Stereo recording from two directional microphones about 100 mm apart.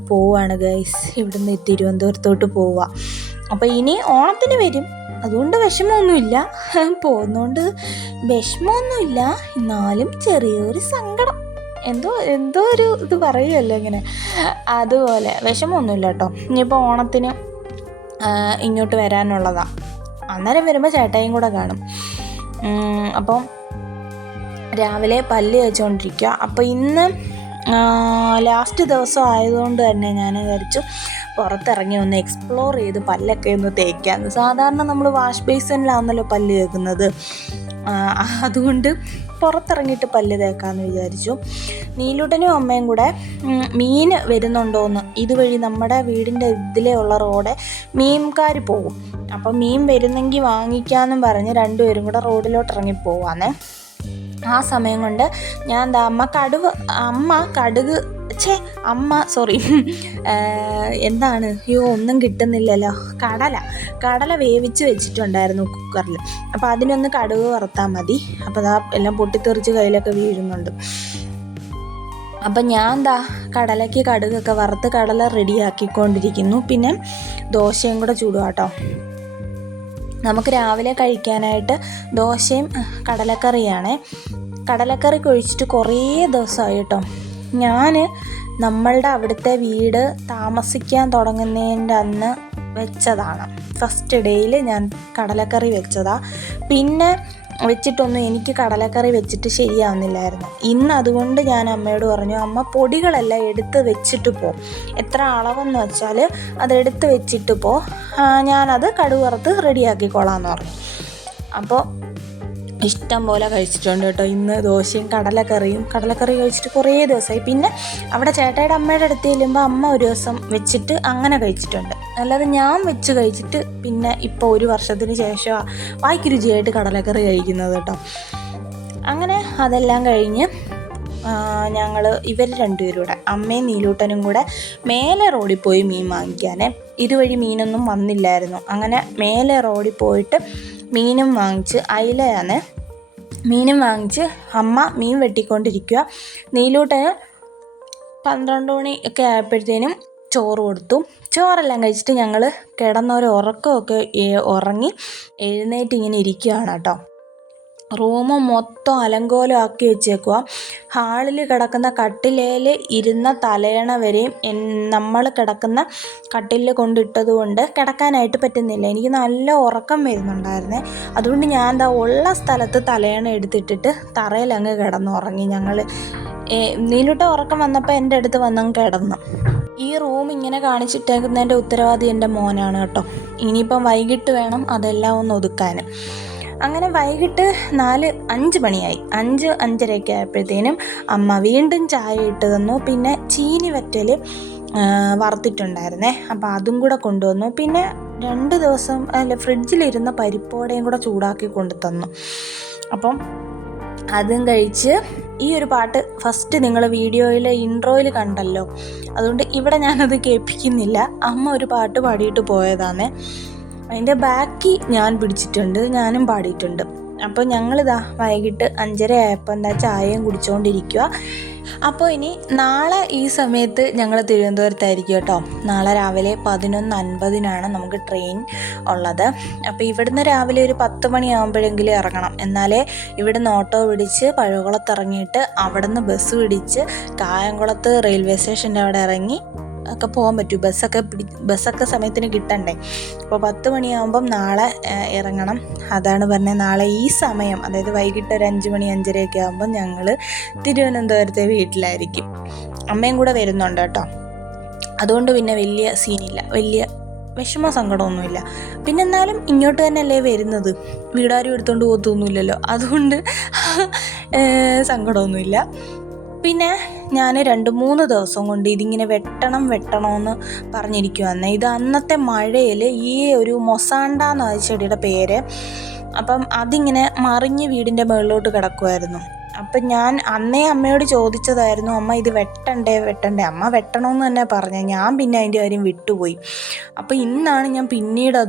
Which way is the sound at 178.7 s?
55° right (ahead or behind).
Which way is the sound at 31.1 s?
35° right (ahead or behind).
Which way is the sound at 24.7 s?
35° right (ahead or behind).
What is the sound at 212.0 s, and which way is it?
Speech, 50° right (ahead or behind).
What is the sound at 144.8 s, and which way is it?
Speech, 30° right (ahead or behind).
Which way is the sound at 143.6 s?
20° right (ahead or behind).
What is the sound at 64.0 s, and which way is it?
Speech, 45° right (ahead or behind).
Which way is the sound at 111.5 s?
35° right (ahead or behind).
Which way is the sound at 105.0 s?
60° right (ahead or behind).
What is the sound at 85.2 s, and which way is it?
Speech, 25° right (ahead or behind).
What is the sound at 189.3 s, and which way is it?
A woman's voice, 20° right (ahead or behind).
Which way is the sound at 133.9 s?
40° right (ahead or behind).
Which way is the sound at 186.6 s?
30° right (ahead or behind).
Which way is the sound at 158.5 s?
35° right (ahead or behind).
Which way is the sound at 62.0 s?
40° right (ahead or behind).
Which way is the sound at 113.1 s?
50° right (ahead or behind).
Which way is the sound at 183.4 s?
40° right (ahead or behind).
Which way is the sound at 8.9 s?
35° right (ahead or behind).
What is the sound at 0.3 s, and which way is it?
Speech, 60° right (ahead or behind).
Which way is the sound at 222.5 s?
35° right (ahead or behind).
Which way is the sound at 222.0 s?
50° right (ahead or behind).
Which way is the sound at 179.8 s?
40° right (ahead or behind).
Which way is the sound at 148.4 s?
60° right (ahead or behind).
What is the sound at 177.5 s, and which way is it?
A woman's voice, 40° right (ahead or behind).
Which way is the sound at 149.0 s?
45° right (ahead or behind).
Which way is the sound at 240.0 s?
30° right (ahead or behind).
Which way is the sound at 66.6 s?
35° right (ahead or behind).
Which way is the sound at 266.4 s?
30° right (ahead or behind).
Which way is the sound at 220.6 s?
40° right (ahead or behind).